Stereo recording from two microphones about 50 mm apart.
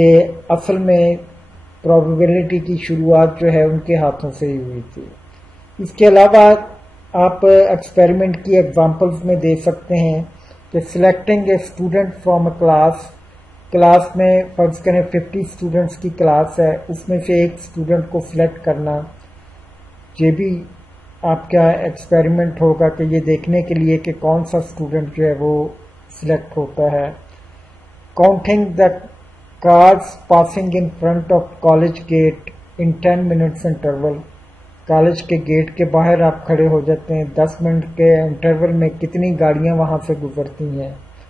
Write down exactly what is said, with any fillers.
असल में प्रोबेबिलिटी की शुरुआत जो है उनके हाथों से ही हुई थी। इसके अलावा आप एक्सपेरिमेंट की एग्जांपल्स में देख सकते हैं कि selecting a student from a class, class में फर्ज करें पचास स्टूडेंट्स की क्लास है, उसमें से एक स्टूडेंट को सिलेक्ट करना, ये भी आपका एक्सपेरिमेंट होगा कि ये देखने के लिए कि कौन सा स्टूडेंट जो है वो सिलेक्ट होता है। Counting the cars passing in front of college get in ten minutes interval, college के गेट के बाहर आप खड़े हो जाते हैं, दस मिनट के इंटरवल में कितनी गाड़ियां वहां से गुजरती हैं।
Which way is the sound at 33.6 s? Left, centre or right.
Left.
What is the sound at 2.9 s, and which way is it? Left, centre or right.
A man's voice, left.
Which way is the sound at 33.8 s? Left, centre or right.
Centre.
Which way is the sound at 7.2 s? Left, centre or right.
Centre.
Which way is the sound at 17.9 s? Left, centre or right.
Left.